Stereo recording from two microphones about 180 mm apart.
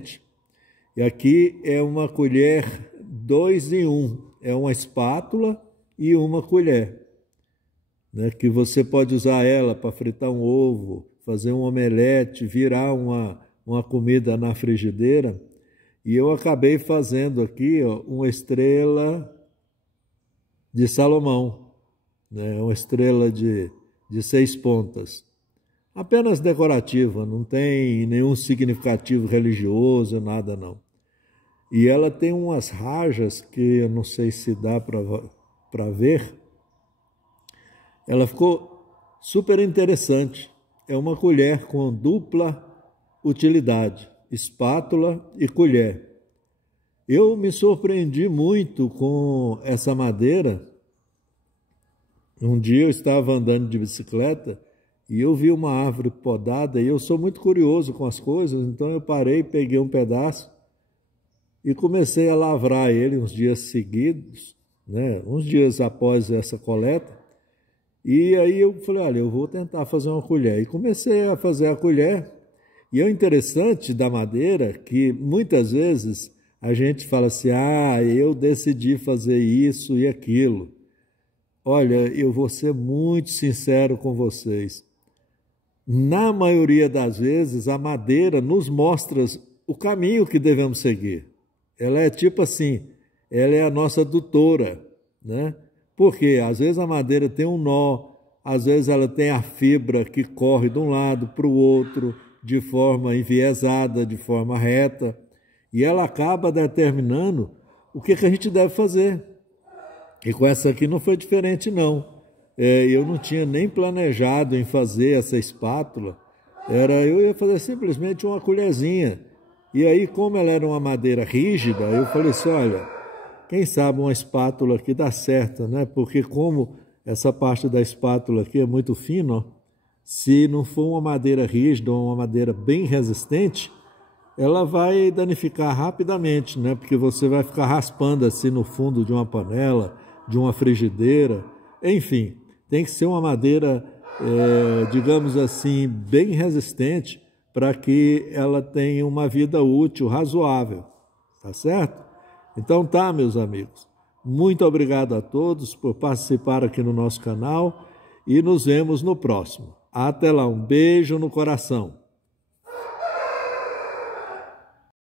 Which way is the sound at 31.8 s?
50° left (ahead or behind).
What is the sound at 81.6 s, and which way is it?
Speech, 45° left (ahead or behind).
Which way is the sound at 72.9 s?
45° left (ahead or behind).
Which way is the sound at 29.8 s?
45° left (ahead or behind).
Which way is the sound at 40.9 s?
45° left (ahead or behind).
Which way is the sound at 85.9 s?
40° left (ahead or behind).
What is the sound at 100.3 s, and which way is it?
A man's voice, 45° left (ahead or behind).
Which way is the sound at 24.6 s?
40° left (ahead or behind).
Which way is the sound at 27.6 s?
45° left (ahead or behind).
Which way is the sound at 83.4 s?
45° left (ahead or behind).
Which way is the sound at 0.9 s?
45° left (ahead or behind).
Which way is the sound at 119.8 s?
45° left (ahead or behind).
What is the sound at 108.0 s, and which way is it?
A man's voice, 45° left (ahead or behind).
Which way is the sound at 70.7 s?
45° left (ahead or behind).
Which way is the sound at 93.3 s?
45° left (ahead or behind).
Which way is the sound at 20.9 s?
40° left (ahead or behind).